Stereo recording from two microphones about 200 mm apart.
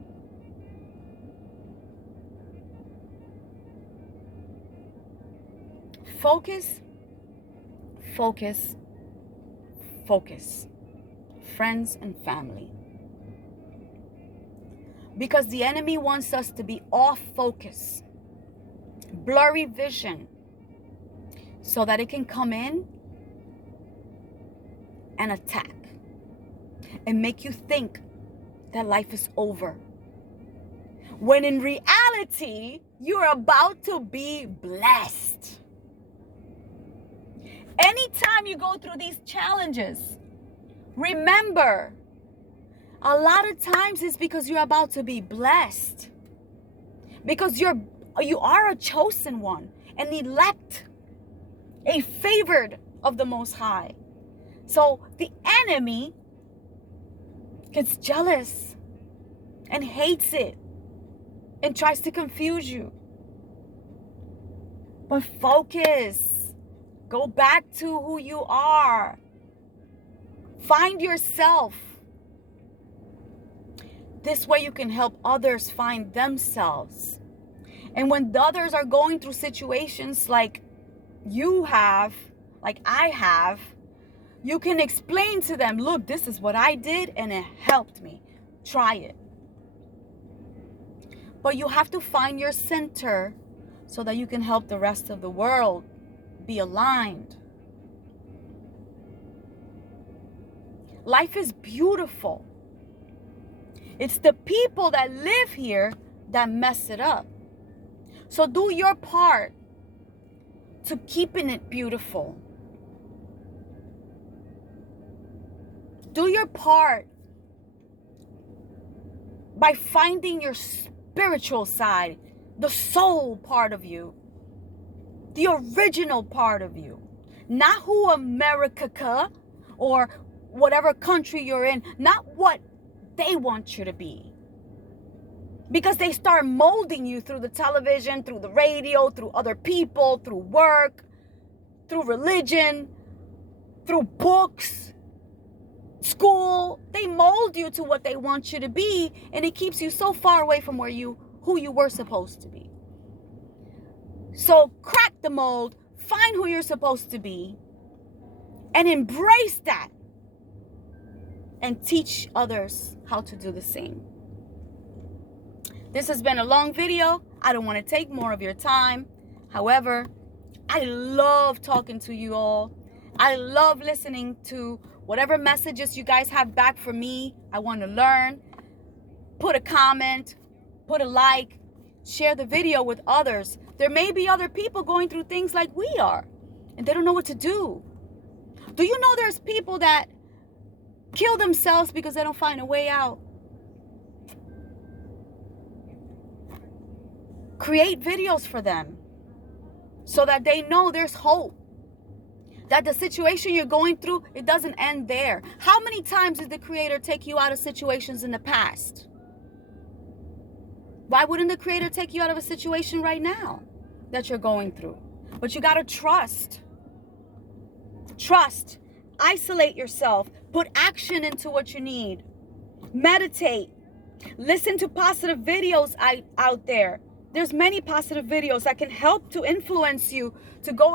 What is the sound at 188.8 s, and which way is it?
A woman's voice, 35° left (ahead or behind).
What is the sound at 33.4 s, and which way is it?
A woman's voice, 35° left (ahead or behind).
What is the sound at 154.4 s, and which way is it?
A woman's voice, 40° left (ahead or behind).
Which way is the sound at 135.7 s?
40° left (ahead or behind).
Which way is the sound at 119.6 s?
35° left (ahead or behind).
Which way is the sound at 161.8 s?
35° left (ahead or behind).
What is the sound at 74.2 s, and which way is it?
Speech, 35° left (ahead or behind).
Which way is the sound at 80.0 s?
30° left (ahead or behind).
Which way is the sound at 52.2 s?
35° left (ahead or behind).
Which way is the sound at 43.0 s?
30° left (ahead or behind).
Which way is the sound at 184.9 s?
35° left (ahead or behind).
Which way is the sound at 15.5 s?
45° left (ahead or behind).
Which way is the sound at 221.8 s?
40° left (ahead or behind).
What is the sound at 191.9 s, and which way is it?
A woman's voice, 30° left (ahead or behind).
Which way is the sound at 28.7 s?
45° left (ahead or behind).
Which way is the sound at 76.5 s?
45° left (ahead or behind).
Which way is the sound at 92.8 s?
45° left (ahead or behind).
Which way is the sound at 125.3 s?
30° left (ahead or behind).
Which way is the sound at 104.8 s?
30° left (ahead or behind).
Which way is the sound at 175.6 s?
45° left (ahead or behind).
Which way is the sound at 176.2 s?
30° left (ahead or behind).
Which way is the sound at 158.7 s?
35° left (ahead or behind).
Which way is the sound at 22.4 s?
45° left (ahead or behind).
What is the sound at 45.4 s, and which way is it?
A woman's voice, 45° left (ahead or behind).